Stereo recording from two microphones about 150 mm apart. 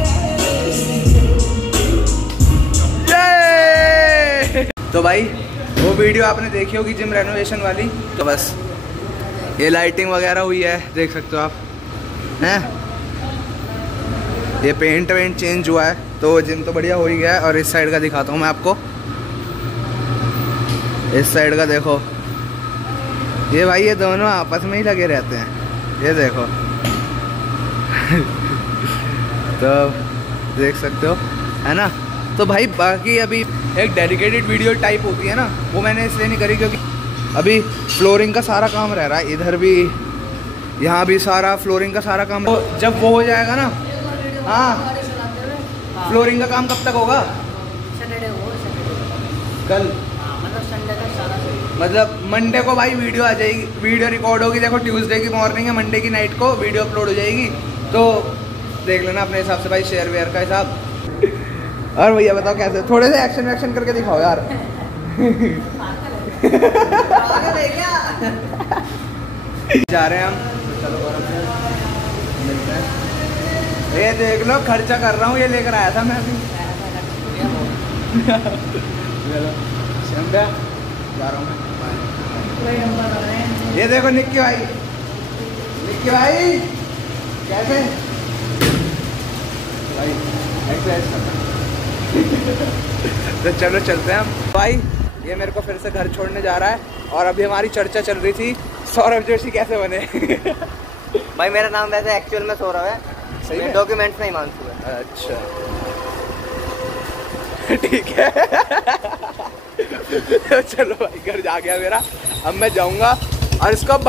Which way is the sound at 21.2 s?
10° left (ahead or behind).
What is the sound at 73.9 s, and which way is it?
Speech, 15° left (ahead or behind).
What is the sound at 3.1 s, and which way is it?
Music, 15° right (ahead or behind).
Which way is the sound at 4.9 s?
5° left (ahead or behind).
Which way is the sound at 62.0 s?
5° right (ahead or behind).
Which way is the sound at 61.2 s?
10° left (ahead or behind).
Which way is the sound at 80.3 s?
30° left (ahead or behind).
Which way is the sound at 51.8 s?
10° left (ahead or behind).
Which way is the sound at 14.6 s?
5° left (ahead or behind).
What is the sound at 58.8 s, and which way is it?
A man's voice, 10° left (ahead or behind).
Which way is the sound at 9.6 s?
10° right (ahead or behind).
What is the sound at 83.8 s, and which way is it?
Speech, 20° left (ahead or behind).